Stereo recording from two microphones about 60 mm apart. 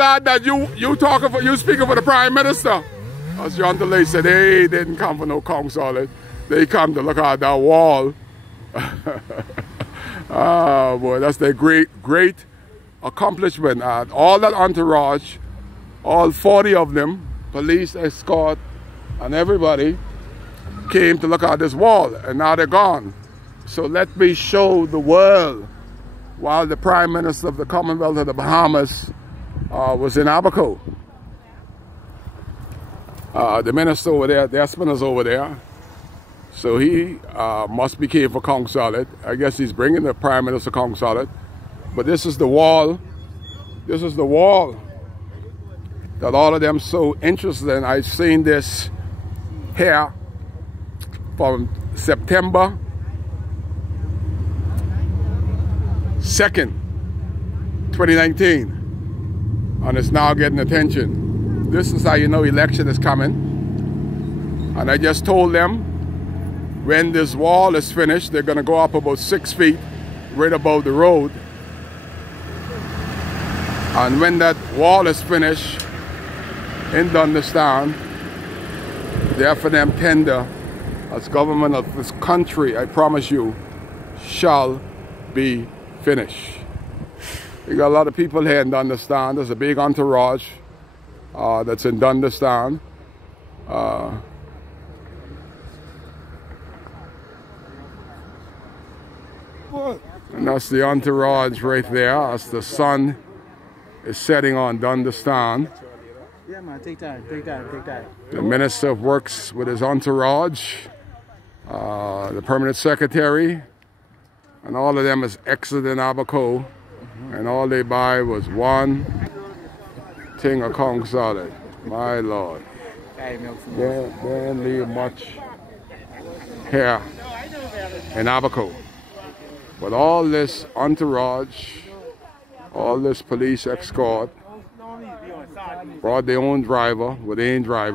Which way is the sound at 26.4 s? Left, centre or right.
Right.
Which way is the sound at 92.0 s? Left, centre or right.
Right.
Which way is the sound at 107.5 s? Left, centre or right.
Left.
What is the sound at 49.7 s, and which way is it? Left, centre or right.
Speech, right.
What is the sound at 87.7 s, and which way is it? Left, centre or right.
A man's voice, right.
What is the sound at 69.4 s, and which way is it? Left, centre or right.
Speech, centre.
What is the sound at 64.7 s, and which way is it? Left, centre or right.
Speech, centre.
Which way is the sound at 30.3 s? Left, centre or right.
Right.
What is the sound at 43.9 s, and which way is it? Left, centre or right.
A man's voice, left.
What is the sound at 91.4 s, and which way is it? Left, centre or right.
Speech, centre.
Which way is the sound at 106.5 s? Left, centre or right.
Left.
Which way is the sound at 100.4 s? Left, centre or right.
Centre.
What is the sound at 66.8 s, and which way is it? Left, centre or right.
Speech, centre.